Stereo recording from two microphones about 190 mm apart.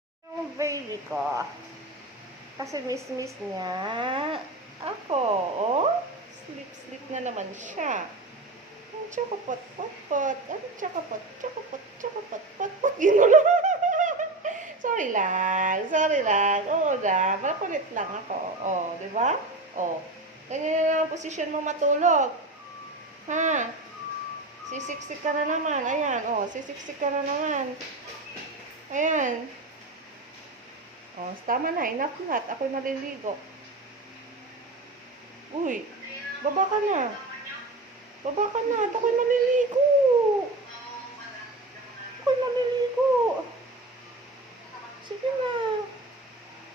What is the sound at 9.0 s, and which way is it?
A woman's voice, 40° right (ahead or behind).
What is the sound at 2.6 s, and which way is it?
A woman's voice, 15° right (ahead or behind).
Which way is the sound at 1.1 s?
15° right (ahead or behind).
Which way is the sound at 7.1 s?
40° right (ahead or behind).